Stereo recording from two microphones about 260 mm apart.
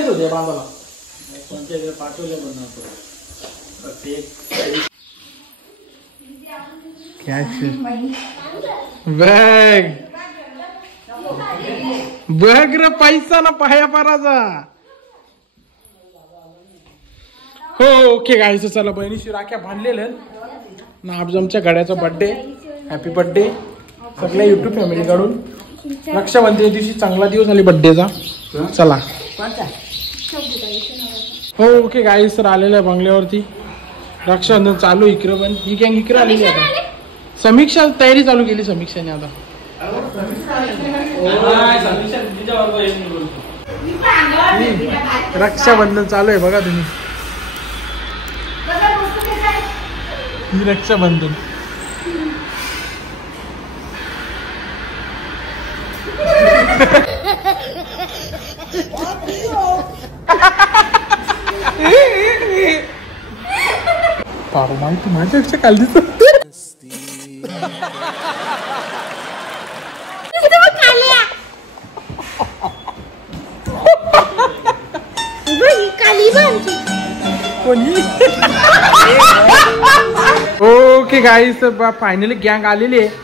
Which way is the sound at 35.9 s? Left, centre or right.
Centre.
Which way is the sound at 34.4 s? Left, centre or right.
Centre.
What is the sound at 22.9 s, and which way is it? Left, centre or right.
A man's voice, centre.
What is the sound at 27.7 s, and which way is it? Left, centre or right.
A man's voice, centre.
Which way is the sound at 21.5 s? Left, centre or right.
Centre.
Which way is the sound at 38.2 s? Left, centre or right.
Centre.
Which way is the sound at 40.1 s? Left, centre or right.
Centre.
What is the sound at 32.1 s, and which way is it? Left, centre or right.
A man's voice, centre.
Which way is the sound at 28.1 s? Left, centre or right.
Centre.